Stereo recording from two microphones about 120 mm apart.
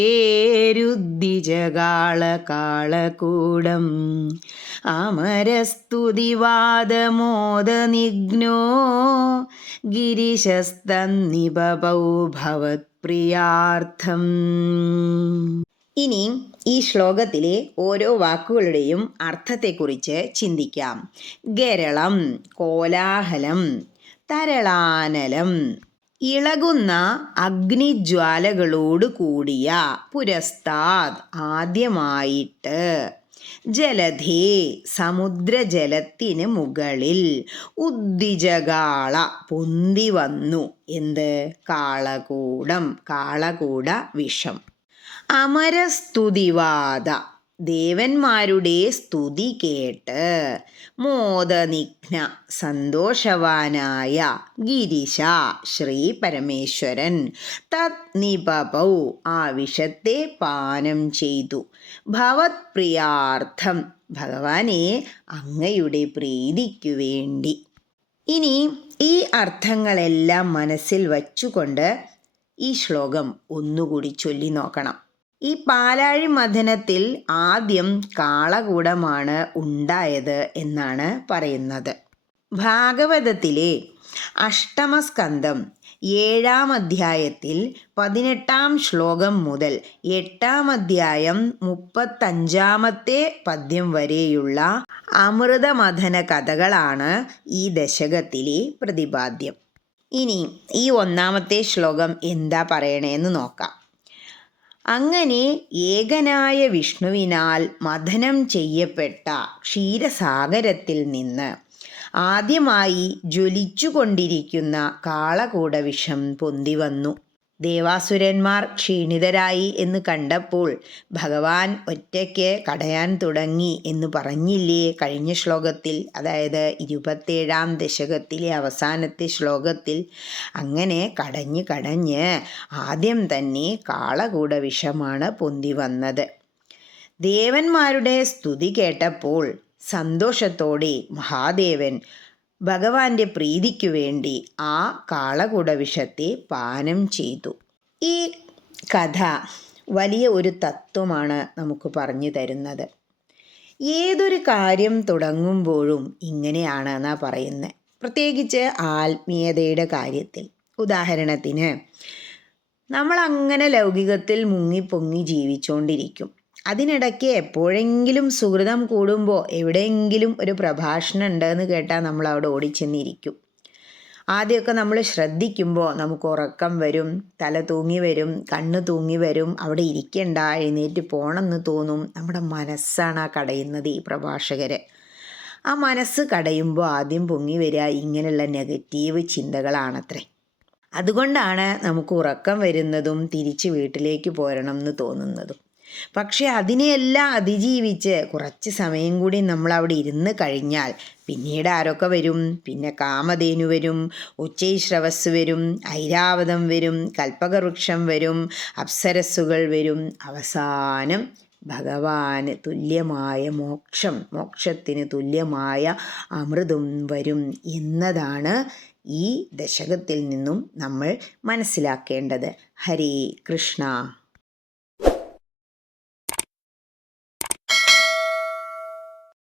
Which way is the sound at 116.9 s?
10° right (ahead or behind).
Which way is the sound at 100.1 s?
Centre (ahead or behind).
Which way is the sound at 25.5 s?
10° right (ahead or behind).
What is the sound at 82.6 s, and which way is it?
Speech, 20° left (ahead or behind).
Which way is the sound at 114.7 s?
5° left (ahead or behind).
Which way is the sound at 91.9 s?
35° left (ahead or behind).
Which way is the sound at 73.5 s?
10° right (ahead or behind).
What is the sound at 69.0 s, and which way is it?
Speech, 15° left (ahead or behind).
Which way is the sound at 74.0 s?
5° left (ahead or behind).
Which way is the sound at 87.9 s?
30° left (ahead or behind).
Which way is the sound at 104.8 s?
15° left (ahead or behind).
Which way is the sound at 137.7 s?
15° left (ahead or behind).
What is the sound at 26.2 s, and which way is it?
A woman's voice, 5° left (ahead or behind).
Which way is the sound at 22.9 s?
10° left (ahead or behind).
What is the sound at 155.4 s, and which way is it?
Speech, 15° right (ahead or behind).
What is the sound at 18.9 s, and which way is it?
Speech, 5° left (ahead or behind).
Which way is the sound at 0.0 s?
10° left (ahead or behind).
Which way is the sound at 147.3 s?
10° right (ahead or behind).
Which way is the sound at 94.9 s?
30° left (ahead or behind).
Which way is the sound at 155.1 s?
Centre (ahead or behind).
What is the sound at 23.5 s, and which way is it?
A woman's voice, centre (ahead or behind).